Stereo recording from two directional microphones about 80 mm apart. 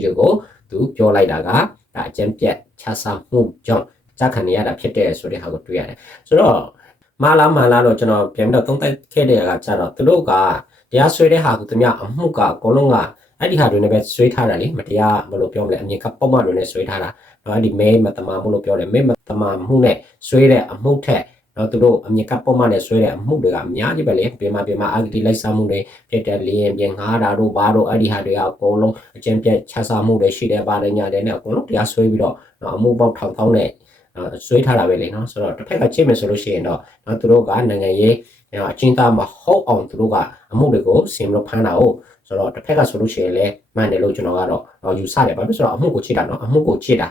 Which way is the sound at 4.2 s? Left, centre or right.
Left.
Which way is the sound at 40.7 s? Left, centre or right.
Left.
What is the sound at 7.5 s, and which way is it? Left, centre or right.
Speech, left.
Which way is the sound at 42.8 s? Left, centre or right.
Left.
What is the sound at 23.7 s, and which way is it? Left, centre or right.
Speech, centre.